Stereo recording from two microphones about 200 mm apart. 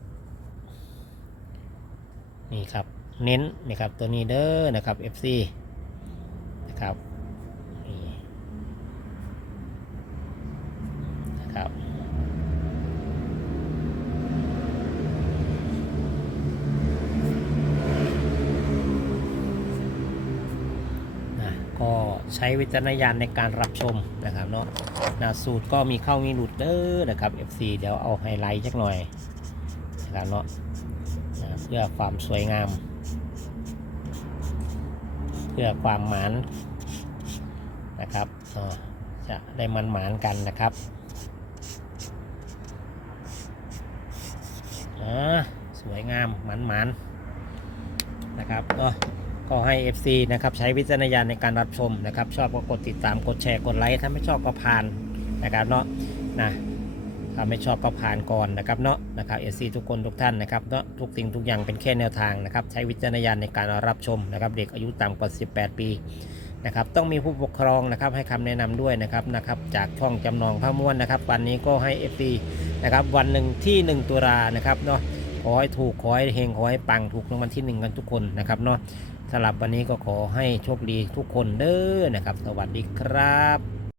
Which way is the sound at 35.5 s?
35° left (ahead or behind).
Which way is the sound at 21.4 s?
35° left (ahead or behind).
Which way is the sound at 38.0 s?
35° left (ahead or behind).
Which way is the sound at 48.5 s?
45° left (ahead or behind).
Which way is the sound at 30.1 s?
35° left (ahead or behind).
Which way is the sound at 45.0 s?
35° left (ahead or behind).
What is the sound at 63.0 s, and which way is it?
Speech, 40° left (ahead or behind).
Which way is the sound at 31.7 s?
35° left (ahead or behind).